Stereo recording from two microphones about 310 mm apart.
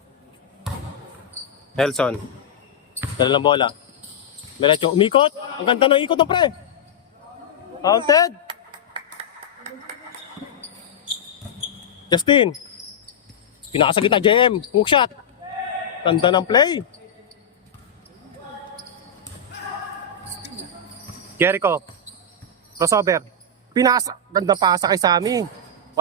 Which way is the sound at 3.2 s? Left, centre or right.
Centre.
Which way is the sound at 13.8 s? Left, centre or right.
Centre.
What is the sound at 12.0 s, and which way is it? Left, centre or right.
Speech, centre.